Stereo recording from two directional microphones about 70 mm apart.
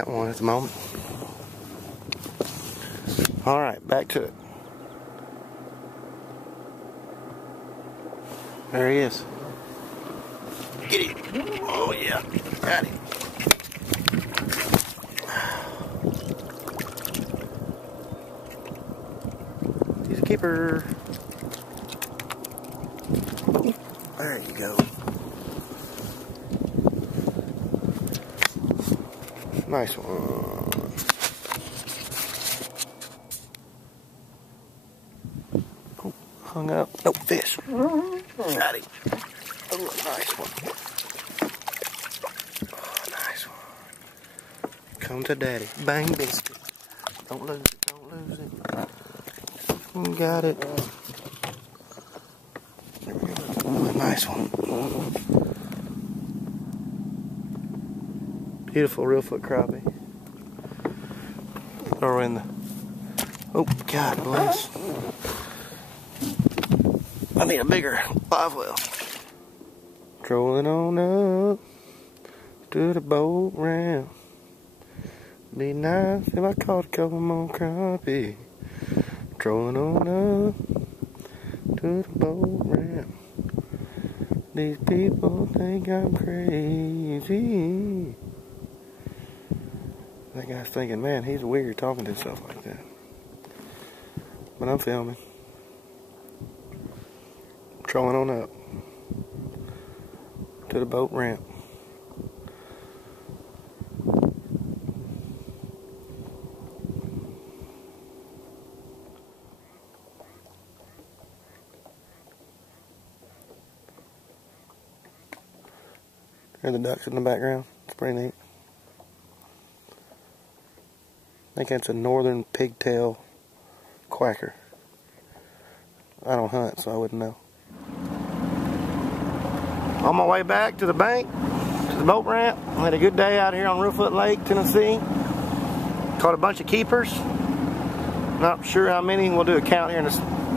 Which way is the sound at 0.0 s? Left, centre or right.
Centre.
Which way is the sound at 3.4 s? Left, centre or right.
Left.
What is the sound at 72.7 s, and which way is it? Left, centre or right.
Speech, left.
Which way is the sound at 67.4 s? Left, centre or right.
Left.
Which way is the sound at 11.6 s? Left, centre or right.
Left.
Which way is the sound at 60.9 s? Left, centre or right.
Left.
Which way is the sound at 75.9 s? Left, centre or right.
Left.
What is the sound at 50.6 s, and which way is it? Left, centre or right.
Speech, centre.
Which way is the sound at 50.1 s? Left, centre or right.
Left.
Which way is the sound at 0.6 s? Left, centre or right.
Left.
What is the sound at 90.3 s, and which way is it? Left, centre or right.
Speech, left.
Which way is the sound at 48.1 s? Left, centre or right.
Left.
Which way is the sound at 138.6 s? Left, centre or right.
Left.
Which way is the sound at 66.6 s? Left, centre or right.
Centre.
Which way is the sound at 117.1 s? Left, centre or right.
Left.